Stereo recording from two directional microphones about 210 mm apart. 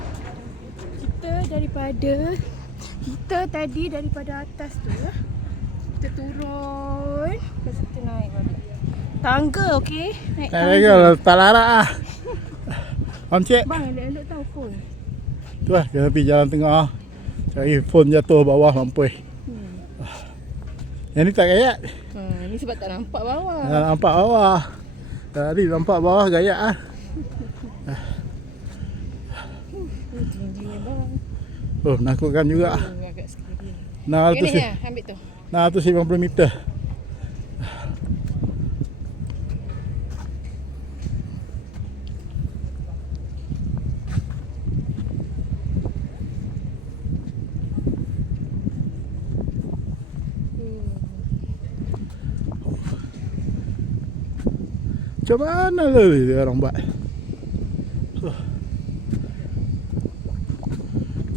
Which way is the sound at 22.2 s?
45° right (ahead or behind).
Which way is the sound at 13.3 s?
35° right (ahead or behind).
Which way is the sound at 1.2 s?
25° left (ahead or behind).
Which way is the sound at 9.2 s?
10° left (ahead or behind).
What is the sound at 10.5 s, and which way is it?
Speech, 25° right (ahead or behind).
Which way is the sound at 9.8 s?
40° left (ahead or behind).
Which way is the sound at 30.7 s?
30° right (ahead or behind).